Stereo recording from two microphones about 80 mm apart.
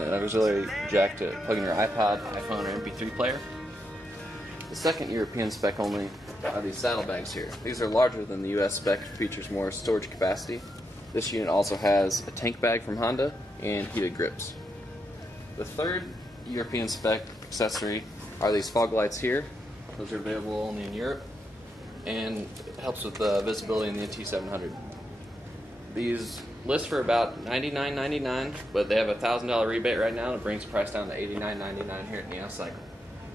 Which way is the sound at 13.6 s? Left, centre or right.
Left.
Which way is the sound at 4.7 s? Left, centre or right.
Centre.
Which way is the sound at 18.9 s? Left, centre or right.
Left.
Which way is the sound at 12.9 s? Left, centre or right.
Left.